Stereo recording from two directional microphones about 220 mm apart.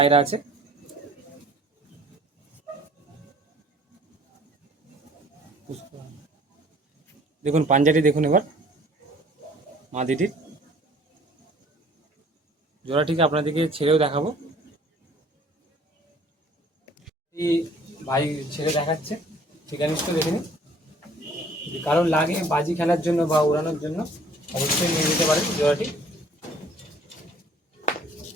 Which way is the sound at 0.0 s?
25° right (ahead or behind).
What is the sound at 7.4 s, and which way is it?
Speech, 35° right (ahead or behind).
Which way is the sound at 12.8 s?
25° right (ahead or behind).